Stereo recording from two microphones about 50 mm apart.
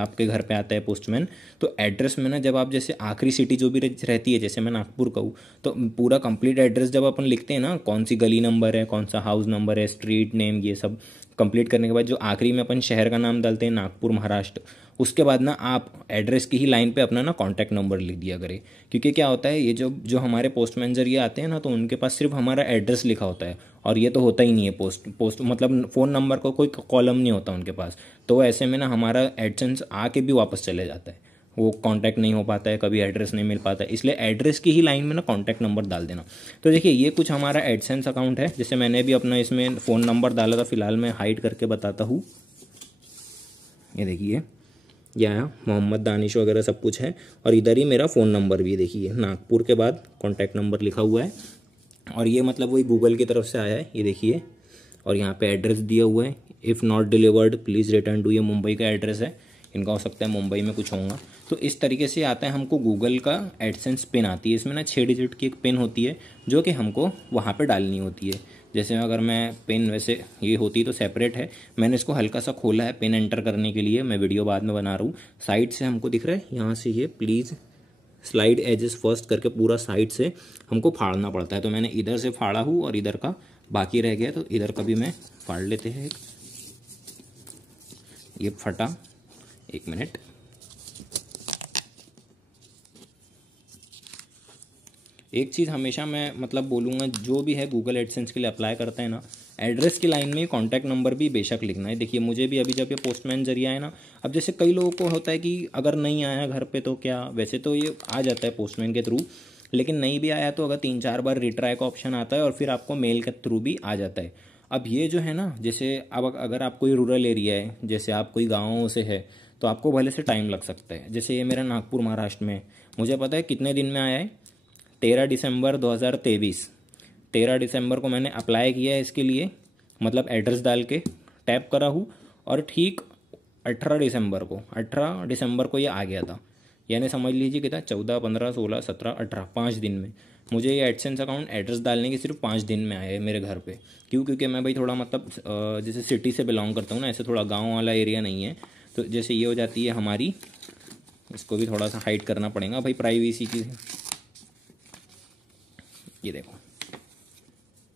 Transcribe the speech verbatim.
आपके घर पे आता है पोस्टमैन, तो एड्रेस में ना जब आप जैसे आखिरी सिटी जो भी रहती है, जैसे मैं नागपुर का हूँ, तो पूरा कंप्लीट एड्रेस जब अपन लिखते हैं ना, कौन सी गली नंबर है, कौन सा हाउस नंबर है, स्ट्रीट नेम, ये सब कंप्लीट करने के बाद जो आखिरी में अपन शहर का नाम डालते हैं, नागपुर महाराष्ट्र, उसके बाद ना आप एड्रेस की ही लाइन पे अपना ना कॉन्टैक्ट नंबर लिख दिया करें। क्योंकि क्या होता है, ये जो जो हमारे पोस्टमैन जरिए आते हैं ना, तो उनके पास सिर्फ हमारा एड्रेस लिखा होता है, और ये तो होता ही नहीं है पोस्ट पोस्ट मतलब फ़ोन नंबर का कोई कॉलम नहीं होता उनके पास। तो ऐसे में ना हमारा एडसेंस आके भी वापस चले जाता है, वो कांटेक्ट नहीं हो पाता है, कभी एड्रेस नहीं मिल पाता है। इसलिए एड्रेस की ही लाइन में ना कांटेक्ट नंबर डाल देना। तो देखिए ये कुछ हमारा एडसेंस अकाउंट है। जैसे मैंने भी अपना इसमें फ़ोन नंबर डाला था, फिलहाल मैं हाइड करके बताता हूँ। ये देखिए, या मोहम्मद दानिश वगैरह सब कुछ है, और इधर ही मेरा फ़ोन नंबर भी देखिए, नागपुर के बाद कॉन्टैक्ट नंबर लिखा हुआ है, और ये मतलब वही गूगल की तरफ से आया है, ये देखिए। और यहाँ पे एड्रेस दिया हुआ है, if not delivered please return to, ये मुंबई का एड्रेस है, इनका हो सकता है मुंबई में कुछ होगा। तो इस तरीके से आता है हमको गूगल का एडसेंस पिन आती है। इसमें ना छः डिजिट की एक पिन होती है जो कि हमको वहाँ पे डालनी होती है। जैसे अगर मैं पिन, वैसे ये होती तो सेपरेट है, मैंने इसको हल्का सा खोला है पिन एंटर करने के लिए, मैं वीडियो बाद में बना रहा हूँ। साइड से हमको दिख रहा है, यहाँ से ये प्लीज़ स्लाइड एजेस फर्स्ट करके पूरा साइड से हमको फाड़ना पड़ता है। तो मैंने इधर से फाड़ा हूँ और इधर का बाकी रह गया, तो इधर का भी मैं फाड़ लेते हैं। ये फटा, एक मिनट, एक चीज़ हमेशा मैं मतलब बोलूँगा, जो भी है गूगल एडसेंस के लिए अप्लाई करता है ना, एड्रेस की लाइन में कॉन्टैक्ट नंबर भी बेशक लिखना है। देखिए मुझे भी अभी जब ये पोस्टमैन जरिए आया ना, अब जैसे कई लोगों को होता है कि अगर नहीं आया घर पे तो क्या, वैसे तो ये आ जाता है पोस्टमैन के थ्रू, लेकिन नहीं भी आया तो अगर तीन चार बार रिट्राई का ऑप्शन आता है और फिर आपको मेल के थ्रू भी आ जाता है। अब ये जो है ना, जैसे अब अगर आप कोई रूरल एरिया है, जैसे आप कोई गाँवों से है, तो आपको भले से टाइम लग सकता है। जैसे ये मेरा नागपुर महाराष्ट्र में, मुझे पता है कितने दिन में आया है, तेरह दिसंबर दो हज़ार तेईस, तेरह दिसंबर को मैंने अप्लाई किया है इसके लिए, मतलब एड्रेस डाल के टैप करा हूँ, और ठीक अठारह दिसंबर को अठारह दिसंबर को ये आ गया था। यानी समझ लीजिए कितना, चौदह पंद्रह सोलह सत्रह अठारह, पाँच दिन में मुझे ये एडसेंस अकाउंट एड्रेस डालने के सिर्फ पाँच दिन में आया है मेरे घर पे। क्यों? क्योंकि मैं भाई थोड़ा मतलब जैसे सिटी से बिलोंग करता हूँ ना, ऐसे थोड़ा गाँव वाला एरिया नहीं है। तो जैसे ये हो जाती है हमारी, इसको भी थोड़ा सा हाइड करना पड़ेगा भाई प्राइवेसी की। ये देखो,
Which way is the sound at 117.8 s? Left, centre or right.
Left.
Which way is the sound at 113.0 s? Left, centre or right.
Left.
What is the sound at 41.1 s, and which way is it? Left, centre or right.
Speech, left.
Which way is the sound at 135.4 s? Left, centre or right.
Left.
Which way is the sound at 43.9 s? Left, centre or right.
Left.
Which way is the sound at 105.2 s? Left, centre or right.
Left.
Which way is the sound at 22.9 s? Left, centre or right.
Centre.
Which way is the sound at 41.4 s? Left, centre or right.
Left.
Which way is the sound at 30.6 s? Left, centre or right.
Centre.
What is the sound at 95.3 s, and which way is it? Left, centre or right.
Speech, left.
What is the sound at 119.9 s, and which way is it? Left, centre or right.
Speech, left.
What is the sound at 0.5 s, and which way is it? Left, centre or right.
Speech, centre.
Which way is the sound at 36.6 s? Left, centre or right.
Left.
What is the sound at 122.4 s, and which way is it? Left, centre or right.
Speech, left.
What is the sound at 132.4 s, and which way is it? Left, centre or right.
Speech, left.